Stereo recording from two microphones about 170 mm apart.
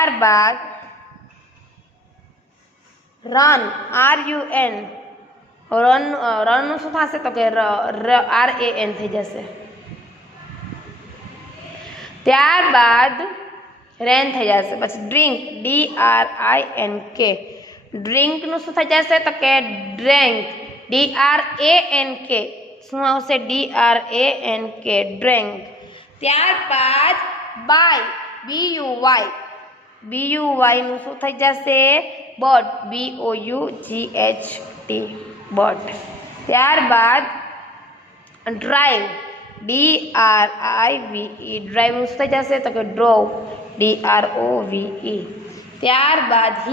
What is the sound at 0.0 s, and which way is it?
A woman's voice, 15° left (ahead or behind).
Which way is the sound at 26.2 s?
40° left (ahead or behind).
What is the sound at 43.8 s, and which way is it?
A woman's voice, 15° left (ahead or behind).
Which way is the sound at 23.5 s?
5° left (ahead or behind).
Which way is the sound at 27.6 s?
25° left (ahead or behind).